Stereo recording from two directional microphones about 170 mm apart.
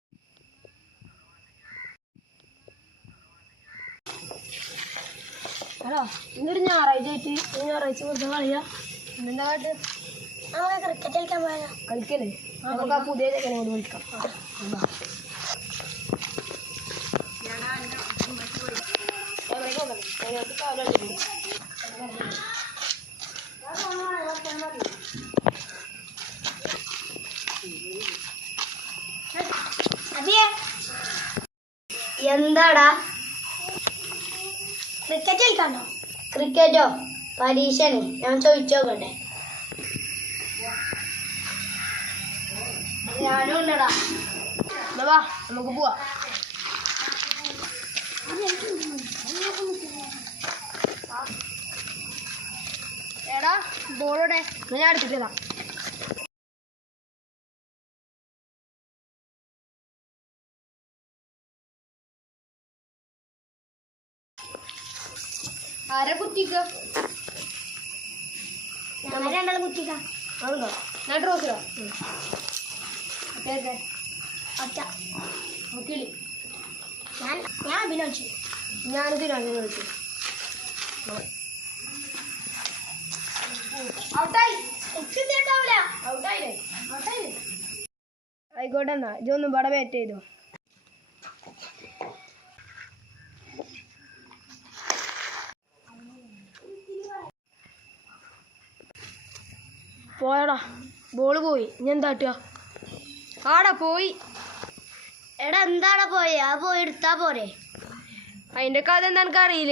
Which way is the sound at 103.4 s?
30° right (ahead or behind).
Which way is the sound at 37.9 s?
5° right (ahead or behind).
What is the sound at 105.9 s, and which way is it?
A woman's voice, 30° right (ahead or behind).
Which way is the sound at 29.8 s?
25° right (ahead or behind).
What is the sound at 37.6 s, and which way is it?
A child's voice, 15° left (ahead or behind).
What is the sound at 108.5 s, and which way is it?
A woman's voice, 35° right (ahead or behind).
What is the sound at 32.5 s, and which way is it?
A woman's voice, 10° right (ahead or behind).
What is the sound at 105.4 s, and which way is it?
A woman's voice, 35° right (ahead or behind).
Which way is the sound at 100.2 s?
35° right (ahead or behind).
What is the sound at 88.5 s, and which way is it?
A woman's voice, 35° right (ahead or behind).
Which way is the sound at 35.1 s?
20° right (ahead or behind).